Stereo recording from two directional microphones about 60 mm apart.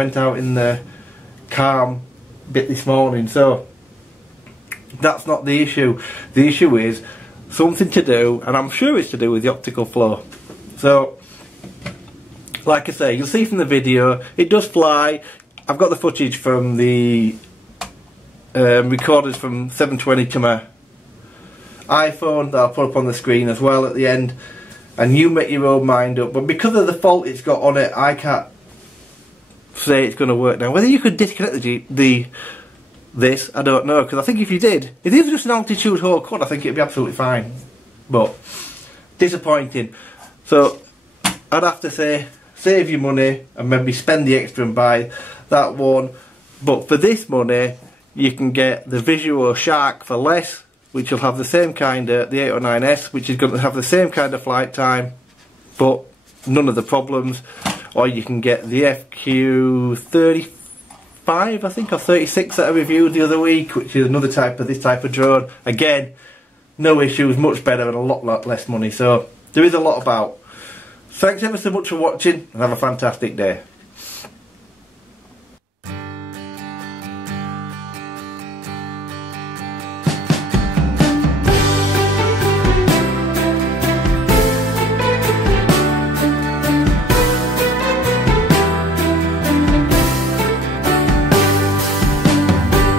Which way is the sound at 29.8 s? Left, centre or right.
Left.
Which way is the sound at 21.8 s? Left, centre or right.
Left.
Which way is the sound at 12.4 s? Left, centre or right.
Left.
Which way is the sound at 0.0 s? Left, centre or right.
Left.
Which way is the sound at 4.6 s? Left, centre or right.
Left.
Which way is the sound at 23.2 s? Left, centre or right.
Left.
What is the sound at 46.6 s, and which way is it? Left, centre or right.
Speech, left.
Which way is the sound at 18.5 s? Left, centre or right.
Left.